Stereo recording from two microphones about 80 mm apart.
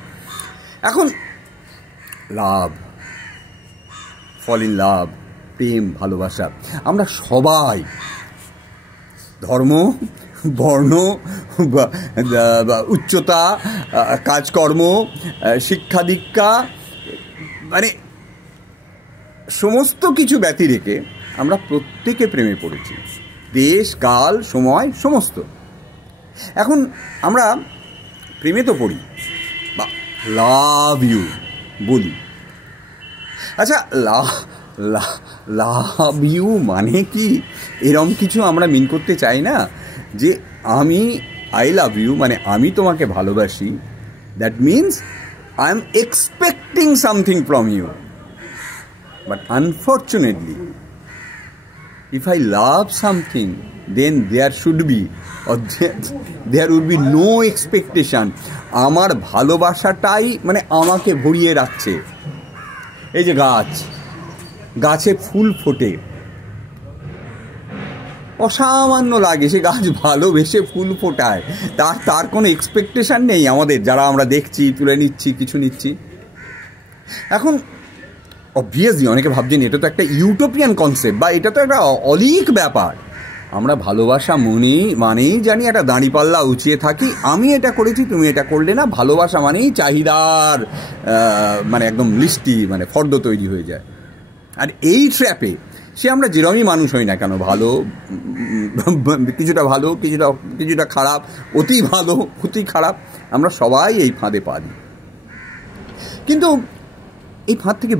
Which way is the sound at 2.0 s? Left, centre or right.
Right.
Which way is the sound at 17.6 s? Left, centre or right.
Right.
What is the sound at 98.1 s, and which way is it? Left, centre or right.
Crow, right.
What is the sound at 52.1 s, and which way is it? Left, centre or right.
Speech, right.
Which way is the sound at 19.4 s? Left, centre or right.
Right.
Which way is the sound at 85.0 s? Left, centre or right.
Right.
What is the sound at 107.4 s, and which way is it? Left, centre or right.
Speech, right.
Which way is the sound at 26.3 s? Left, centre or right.
Right.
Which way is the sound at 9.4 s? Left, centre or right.
Right.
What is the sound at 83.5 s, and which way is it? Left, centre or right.
Speech, right.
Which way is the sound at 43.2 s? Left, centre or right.
Right.